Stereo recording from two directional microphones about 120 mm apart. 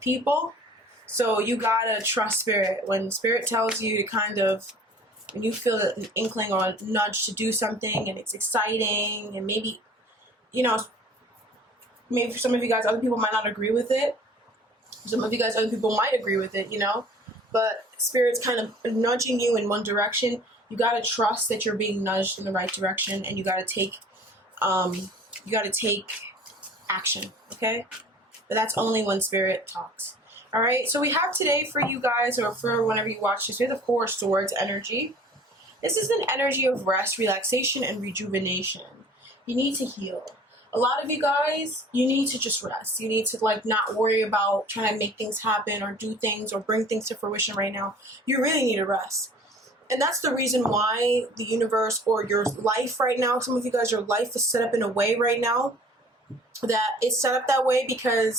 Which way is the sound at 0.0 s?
20° right (ahead or behind).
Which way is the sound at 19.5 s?
25° right (ahead or behind).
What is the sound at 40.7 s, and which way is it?
A woman's voice, 20° right (ahead or behind).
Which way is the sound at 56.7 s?
25° right (ahead or behind).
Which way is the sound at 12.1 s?
20° right (ahead or behind).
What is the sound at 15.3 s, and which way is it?
Speech, 20° right (ahead or behind).